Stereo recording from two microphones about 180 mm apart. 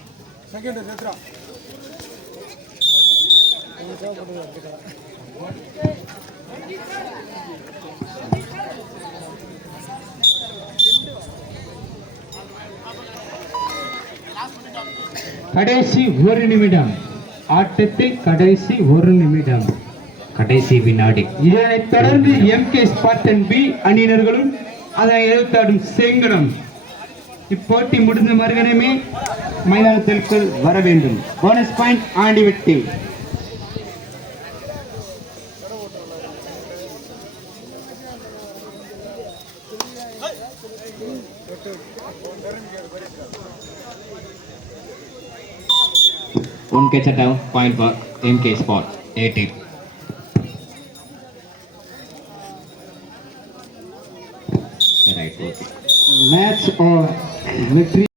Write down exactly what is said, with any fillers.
Second செத்ரா கடைசி ஒரு நிமிடம் ஆட்டத்தில் கடைசி ஒரு நிமிடம் கடைசி வினாடி. இதனைத் தொடர்ந்து எம் கே ஸ்பார்டன் பி அணியினர்களும் அதனை எதிர்த்தாடும் செங்கடம் இப்போட்டி முடிந்த மறுகணமே மைதானத்திற்கு வர வேண்டும். Bonus point ஆண்டிவிட்டி. One catch down, point for M K Sport, eighteen. Right, okay. Match or victory.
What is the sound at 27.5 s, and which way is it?
A man's voice, 65° left (ahead or behind).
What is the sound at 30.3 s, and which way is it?
Speech, 15° left (ahead or behind).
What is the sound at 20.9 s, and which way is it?
A man's voice, 70° left (ahead or behind).